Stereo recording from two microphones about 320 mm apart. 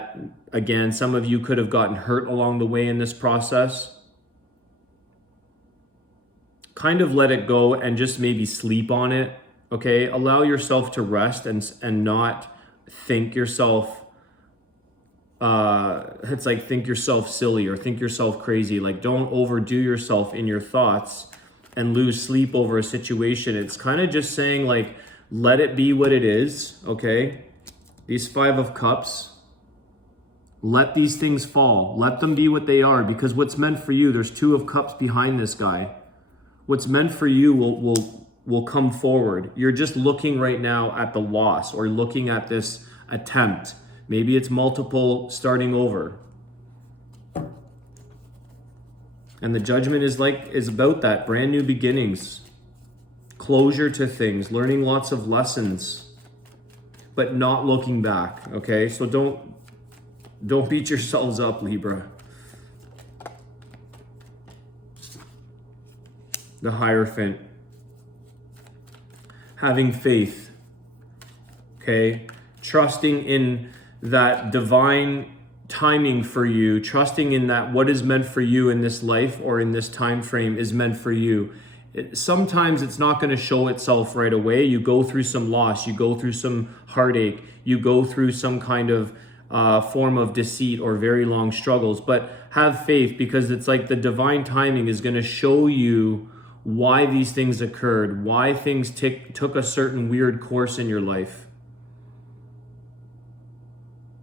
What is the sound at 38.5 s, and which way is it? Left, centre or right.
Speech, right.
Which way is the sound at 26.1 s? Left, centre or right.
Right.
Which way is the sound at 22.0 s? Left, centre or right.
Left.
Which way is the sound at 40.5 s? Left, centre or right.
Centre.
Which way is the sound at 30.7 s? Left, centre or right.
Centre.